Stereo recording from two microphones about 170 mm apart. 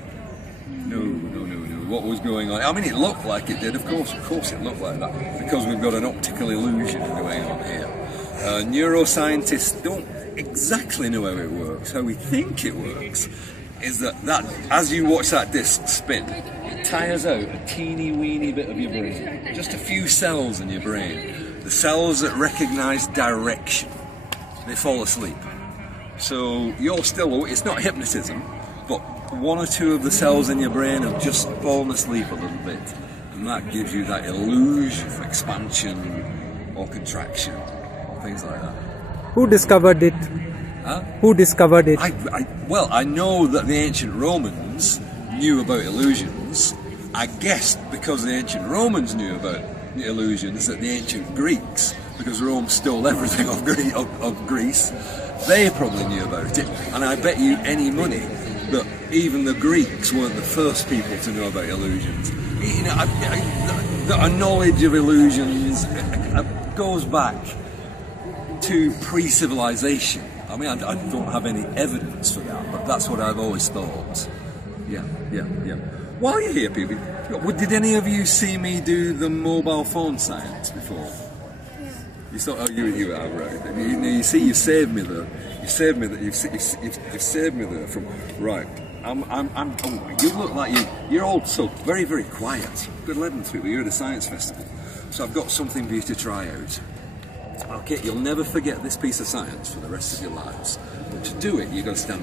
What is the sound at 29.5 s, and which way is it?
Speech, centre (ahead or behind).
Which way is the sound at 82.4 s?
Centre (ahead or behind).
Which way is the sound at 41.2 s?
20° left (ahead or behind).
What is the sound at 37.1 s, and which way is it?
Speech, centre (ahead or behind).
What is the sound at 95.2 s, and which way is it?
Speech, 5° left (ahead or behind).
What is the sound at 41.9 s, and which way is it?
A man's voice, centre (ahead or behind).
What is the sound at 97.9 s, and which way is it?
Speech, 5° left (ahead or behind).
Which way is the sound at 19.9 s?
Centre (ahead or behind).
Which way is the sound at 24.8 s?
5° left (ahead or behind).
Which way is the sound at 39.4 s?
20° left (ahead or behind).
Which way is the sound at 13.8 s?
Centre (ahead or behind).